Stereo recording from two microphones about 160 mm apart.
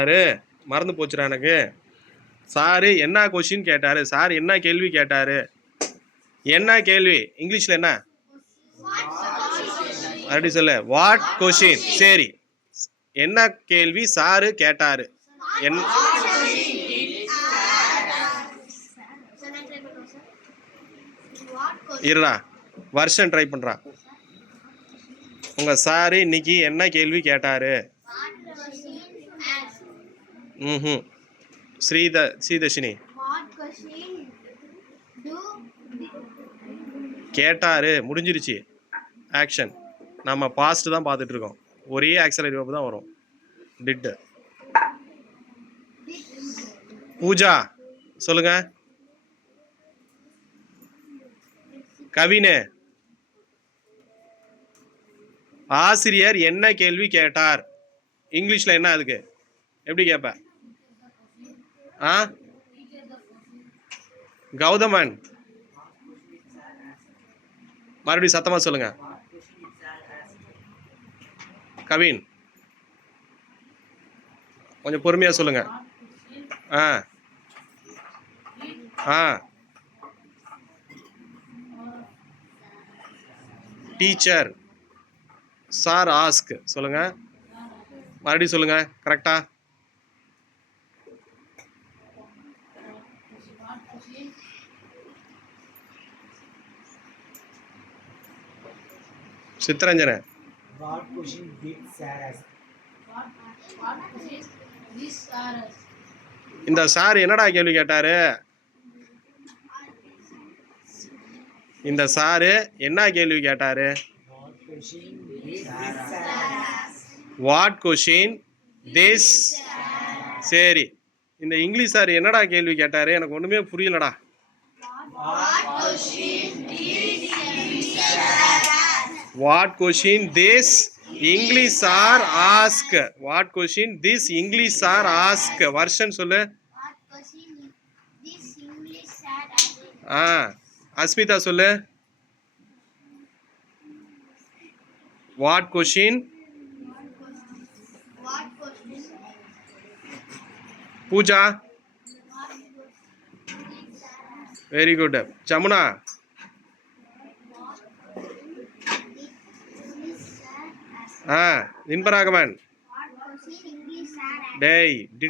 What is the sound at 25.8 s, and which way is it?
Speech, 15° right (ahead or behind).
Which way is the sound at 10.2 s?
20° right (ahead or behind).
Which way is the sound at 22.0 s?
20° right (ahead or behind).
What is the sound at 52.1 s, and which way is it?
A man's voice, 20° right (ahead or behind).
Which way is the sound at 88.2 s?
20° right (ahead or behind).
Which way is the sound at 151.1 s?
20° right (ahead or behind).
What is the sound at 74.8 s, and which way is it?
Speech, 20° right (ahead or behind).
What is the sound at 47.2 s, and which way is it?
A man's voice, 20° right (ahead or behind).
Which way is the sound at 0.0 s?
35° right (ahead or behind).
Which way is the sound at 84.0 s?
20° right (ahead or behind).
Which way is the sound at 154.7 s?
20° right (ahead or behind).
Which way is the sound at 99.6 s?
25° right (ahead or behind).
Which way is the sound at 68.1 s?
20° right (ahead or behind).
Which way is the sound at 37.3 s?
20° right (ahead or behind).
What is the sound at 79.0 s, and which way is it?
Speech, 20° right (ahead or behind).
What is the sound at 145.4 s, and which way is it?
Speech, 15° right (ahead or behind).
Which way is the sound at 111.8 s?
20° right (ahead or behind).